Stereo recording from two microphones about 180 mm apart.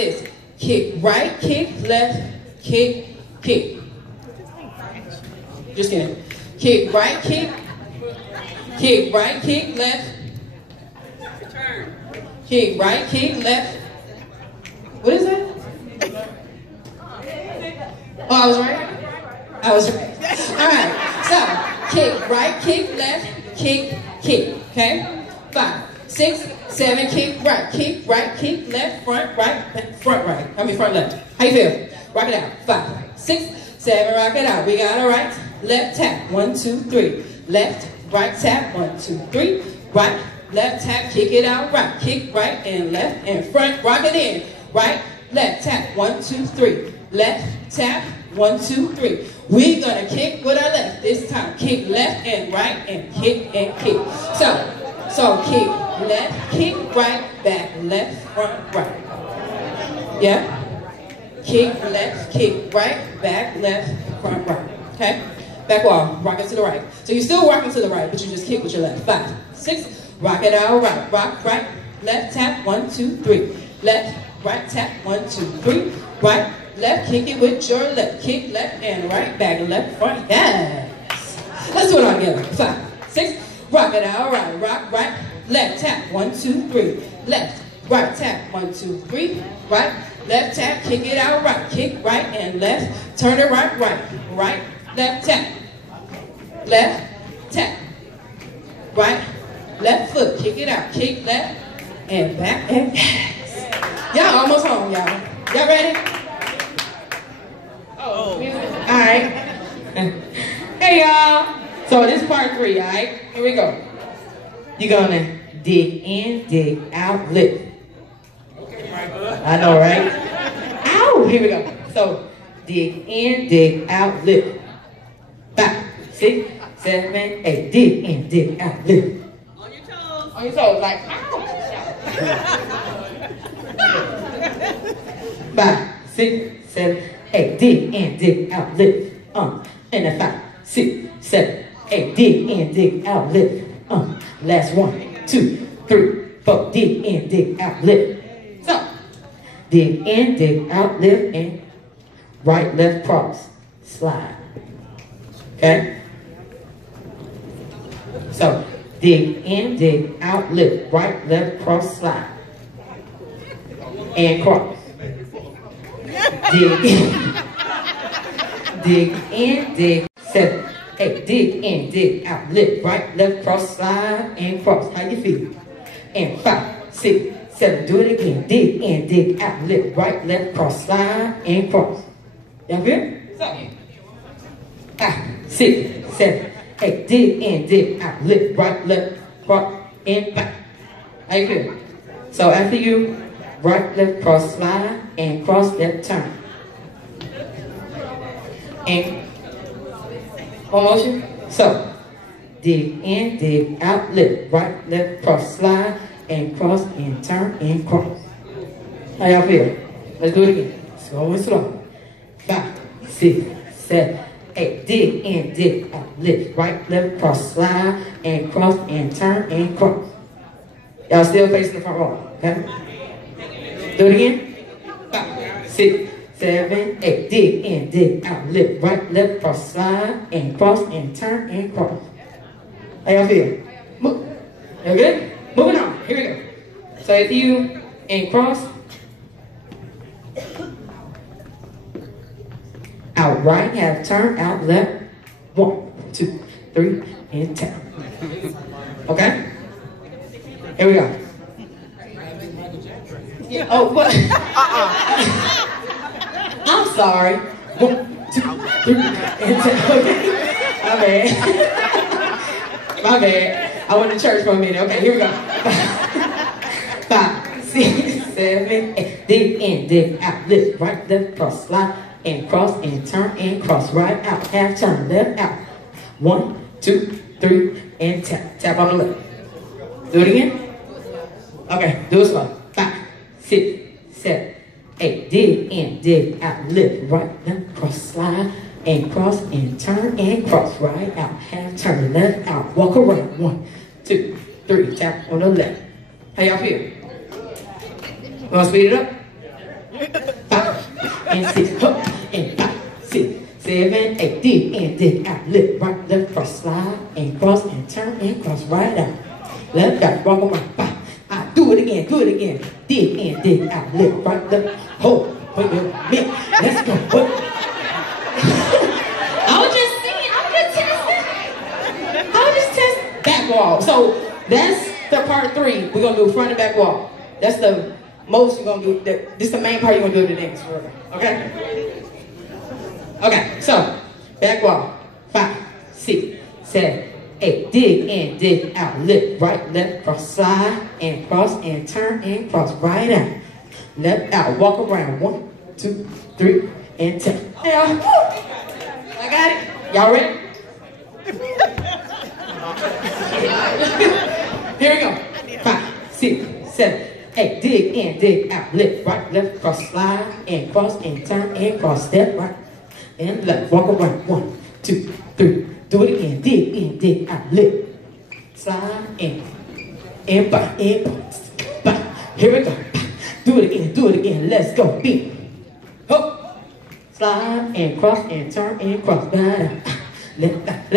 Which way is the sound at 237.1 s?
40° left (ahead or behind).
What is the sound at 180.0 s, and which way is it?
A man's voice, 40° left (ahead or behind).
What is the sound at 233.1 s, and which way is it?
A man's voice, 40° left (ahead or behind).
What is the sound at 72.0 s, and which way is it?
A woman's voice, 40° left (ahead or behind).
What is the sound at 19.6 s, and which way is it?
A woman's voice, 40° left (ahead or behind).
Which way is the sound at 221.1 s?
40° left (ahead or behind).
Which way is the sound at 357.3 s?
40° left (ahead or behind).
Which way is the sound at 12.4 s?
40° left (ahead or behind).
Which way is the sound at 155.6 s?
40° left (ahead or behind).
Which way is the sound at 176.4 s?
40° left (ahead or behind).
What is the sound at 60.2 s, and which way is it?
A woman's voice, 40° left (ahead or behind).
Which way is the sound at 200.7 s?
40° left (ahead or behind).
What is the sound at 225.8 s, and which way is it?
A man's voice, 40° left (ahead or behind).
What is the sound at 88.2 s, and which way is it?
A woman's voice, 40° left (ahead or behind).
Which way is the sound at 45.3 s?
40° left (ahead or behind).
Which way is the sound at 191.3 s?
40° left (ahead or behind).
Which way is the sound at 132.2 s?
35° left (ahead or behind).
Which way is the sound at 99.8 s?
40° left (ahead or behind).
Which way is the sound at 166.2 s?
45° left (ahead or behind).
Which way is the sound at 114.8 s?
40° left (ahead or behind).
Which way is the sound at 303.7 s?
40° left (ahead or behind).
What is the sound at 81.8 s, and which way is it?
Chuckle, 40° left (ahead or behind).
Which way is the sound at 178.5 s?
40° left (ahead or behind).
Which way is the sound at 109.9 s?
40° left (ahead or behind).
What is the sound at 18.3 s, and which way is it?
A woman's voice, 40° left (ahead or behind).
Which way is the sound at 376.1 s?
40° left (ahead or behind).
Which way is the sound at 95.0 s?
40° left (ahead or behind).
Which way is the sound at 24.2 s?
40° left (ahead or behind).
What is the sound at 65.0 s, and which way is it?
A woman's voice, 40° left (ahead or behind).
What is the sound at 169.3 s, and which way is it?
A woman's voice, 40° left (ahead or behind).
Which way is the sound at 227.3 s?
40° left (ahead or behind).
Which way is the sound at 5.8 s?
40° left (ahead or behind).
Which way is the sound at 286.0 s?
40° left (ahead or behind).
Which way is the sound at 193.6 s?
40° left (ahead or behind).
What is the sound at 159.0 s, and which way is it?
Speech, 40° left (ahead or behind).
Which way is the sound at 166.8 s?
45° left (ahead or behind).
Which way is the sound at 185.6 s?
40° left (ahead or behind).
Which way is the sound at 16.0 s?
45° left (ahead or behind).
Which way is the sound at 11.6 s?
65° left (ahead or behind).